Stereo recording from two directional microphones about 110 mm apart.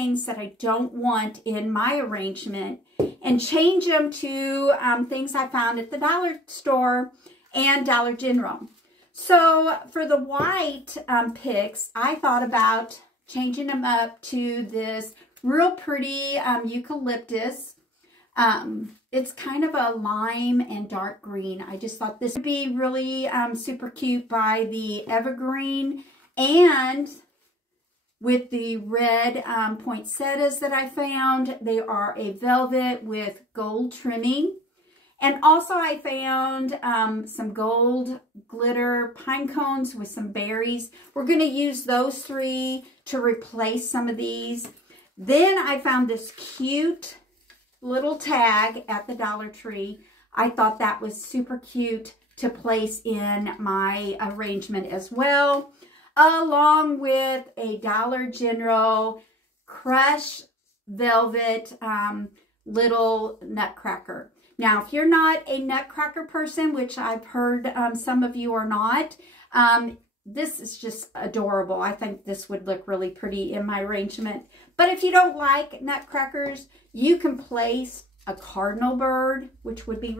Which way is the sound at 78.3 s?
20° left (ahead or behind).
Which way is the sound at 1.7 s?
20° left (ahead or behind).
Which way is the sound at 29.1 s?
15° left (ahead or behind).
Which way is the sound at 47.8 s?
15° left (ahead or behind).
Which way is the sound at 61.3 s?
15° left (ahead or behind).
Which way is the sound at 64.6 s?
15° left (ahead or behind).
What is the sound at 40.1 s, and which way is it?
A woman's voice, 15° left (ahead or behind).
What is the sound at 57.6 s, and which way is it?
A woman's voice, 20° left (ahead or behind).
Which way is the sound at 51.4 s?
20° left (ahead or behind).